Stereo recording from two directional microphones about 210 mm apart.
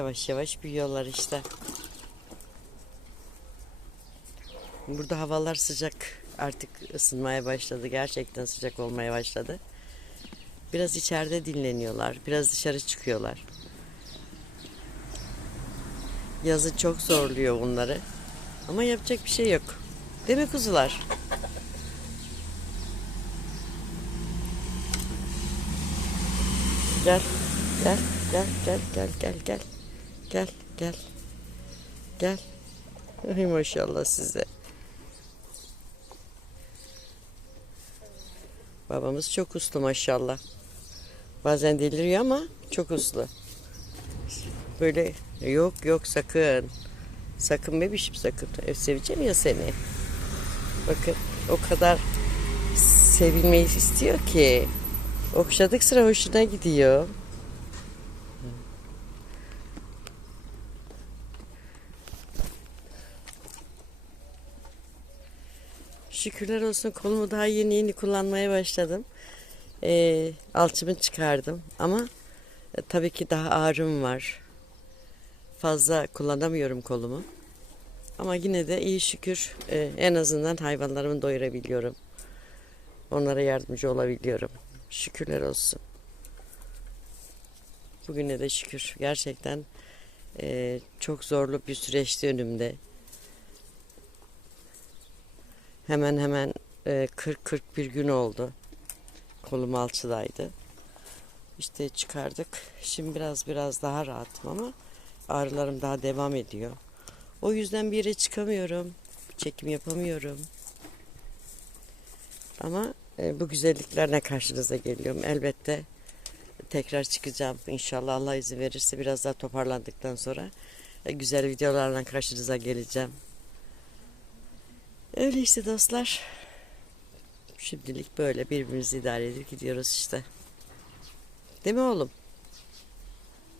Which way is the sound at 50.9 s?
Centre (ahead or behind).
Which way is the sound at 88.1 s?
5° left (ahead or behind).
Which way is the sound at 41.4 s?
Centre (ahead or behind).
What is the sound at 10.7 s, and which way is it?
Speech, centre (ahead or behind).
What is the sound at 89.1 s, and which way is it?
Speech, centre (ahead or behind).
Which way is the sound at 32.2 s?
Centre (ahead or behind).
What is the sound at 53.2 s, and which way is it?
Speech, 5° left (ahead or behind).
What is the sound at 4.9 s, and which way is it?
Speech, centre (ahead or behind).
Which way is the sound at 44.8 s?
Centre (ahead or behind).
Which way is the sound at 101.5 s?
Centre (ahead or behind).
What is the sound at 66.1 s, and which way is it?
Speech, centre (ahead or behind).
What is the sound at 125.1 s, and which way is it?
Speech, centre (ahead or behind).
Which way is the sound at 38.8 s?
Centre (ahead or behind).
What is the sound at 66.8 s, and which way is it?
Speech, centre (ahead or behind).